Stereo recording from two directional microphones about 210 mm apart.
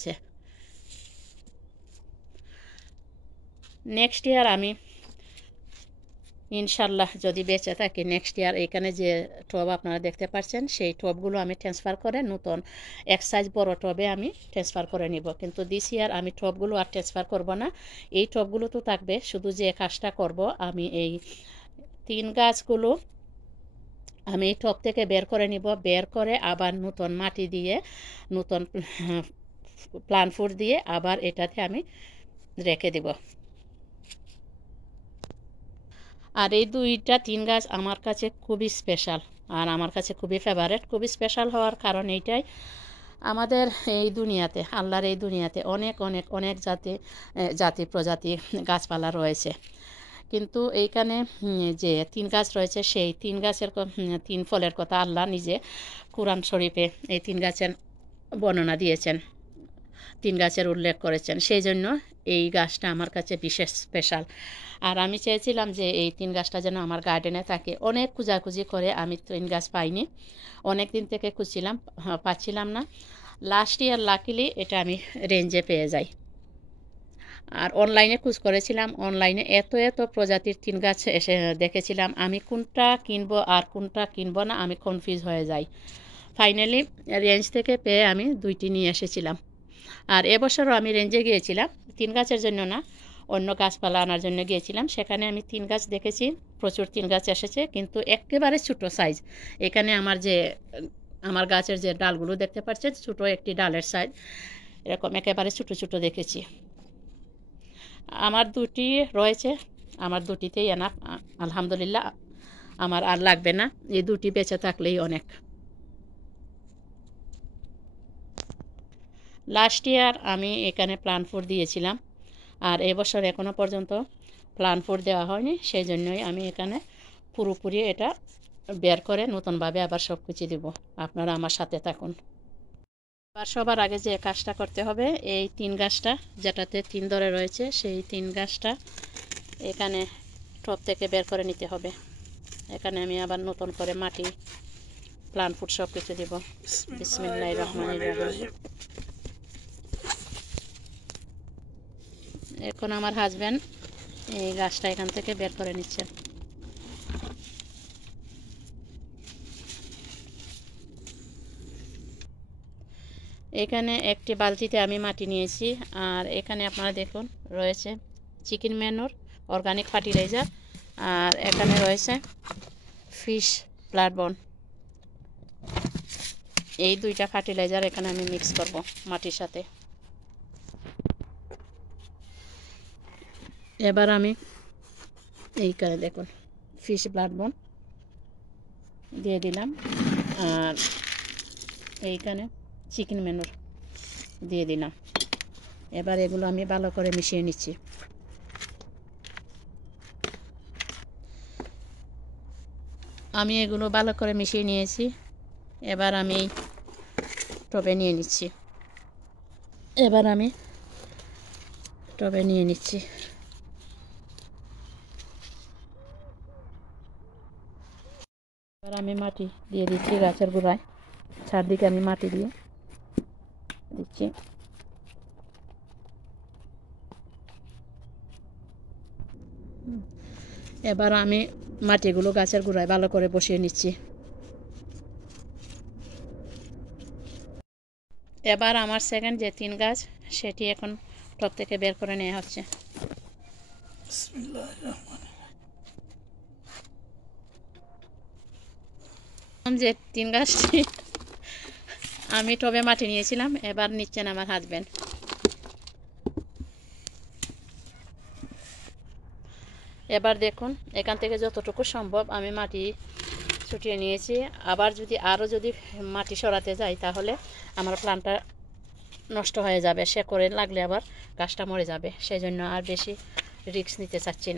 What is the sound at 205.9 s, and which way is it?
Speech, centre (ahead or behind).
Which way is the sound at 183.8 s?
55° right (ahead or behind).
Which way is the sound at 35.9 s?
Centre (ahead or behind).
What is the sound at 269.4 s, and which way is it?
Speech, 5° left (ahead or behind).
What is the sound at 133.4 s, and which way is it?
Speech, 5° left (ahead or behind).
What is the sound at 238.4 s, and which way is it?
A woman's voice, 5° left (ahead or behind).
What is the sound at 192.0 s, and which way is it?
Speech, 30° right (ahead or behind).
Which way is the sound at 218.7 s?
35° right (ahead or behind).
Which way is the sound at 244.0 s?
30° right (ahead or behind).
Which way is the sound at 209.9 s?
45° right (ahead or behind).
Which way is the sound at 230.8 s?
45° right (ahead or behind).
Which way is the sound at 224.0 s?
20° right (ahead or behind).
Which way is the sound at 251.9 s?
Centre (ahead or behind).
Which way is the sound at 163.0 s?
5° left (ahead or behind).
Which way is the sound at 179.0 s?
5° left (ahead or behind).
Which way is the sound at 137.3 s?
Centre (ahead or behind).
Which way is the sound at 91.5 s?
5° left (ahead or behind).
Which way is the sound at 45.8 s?
10° left (ahead or behind).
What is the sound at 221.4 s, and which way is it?
Speech, 10° right (ahead or behind).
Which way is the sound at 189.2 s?
30° right (ahead or behind).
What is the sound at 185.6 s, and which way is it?
Speech, 45° right (ahead or behind).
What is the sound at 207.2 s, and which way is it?
Chopping, 10° left (ahead or behind).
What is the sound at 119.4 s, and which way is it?
Speech, centre (ahead or behind).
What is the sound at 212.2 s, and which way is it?
Speech, 55° right (ahead or behind).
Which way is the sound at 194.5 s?
30° right (ahead or behind).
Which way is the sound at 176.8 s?
10° left (ahead or behind).